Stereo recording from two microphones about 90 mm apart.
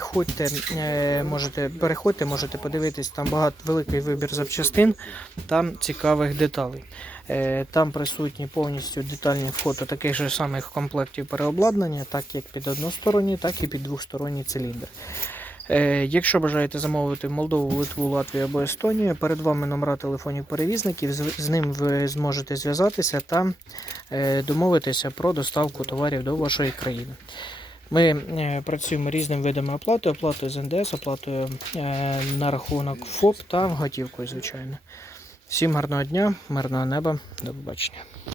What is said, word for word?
Ходьте, можете, переходьте, можете подивитись, там багато, великий вибір запчастин, там цікавих деталей. Там присутні повністю детальні фото таких же самих комплектів переобладнання, так як під односторонній, так і під двосторонній циліндр. Якщо бажаєте замовити в Молдову, Литву, Латвію або Естонію, перед вами номера телефонів перевізників, з ним ви зможете зв'язатися та домовитися про доставку товарів до вашої країни. Ми працюємо різними видами оплати, оплатою з ен де ес, оплатою на рахунок ФОП та готівкою, звичайно. Всім гарного дня, мирного неба, до побачення.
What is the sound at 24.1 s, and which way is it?
Speech, 50° left (ahead or behind).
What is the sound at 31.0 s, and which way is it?
Speech, 90° left.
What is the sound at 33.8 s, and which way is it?
Speech, 35° left (ahead or behind).